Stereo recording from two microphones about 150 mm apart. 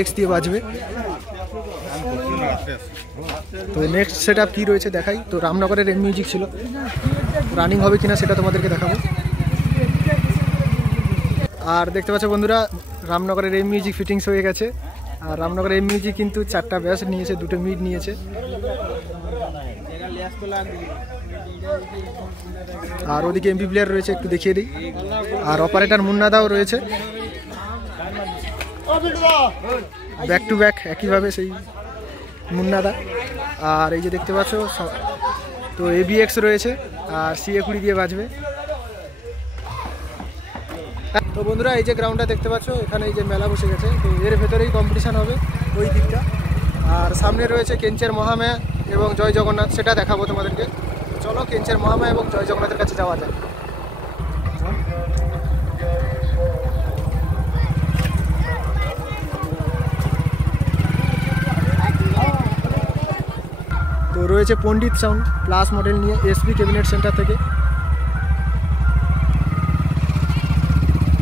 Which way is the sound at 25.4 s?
25° right (ahead or behind).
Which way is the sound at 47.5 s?
5° right (ahead or behind).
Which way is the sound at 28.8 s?
40° left (ahead or behind).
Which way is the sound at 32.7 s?
15° right (ahead or behind).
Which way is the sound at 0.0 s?
Centre (ahead or behind).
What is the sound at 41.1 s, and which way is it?
Speech, centre (ahead or behind).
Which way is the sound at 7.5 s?
35° right (ahead or behind).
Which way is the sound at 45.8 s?
15° left (ahead or behind).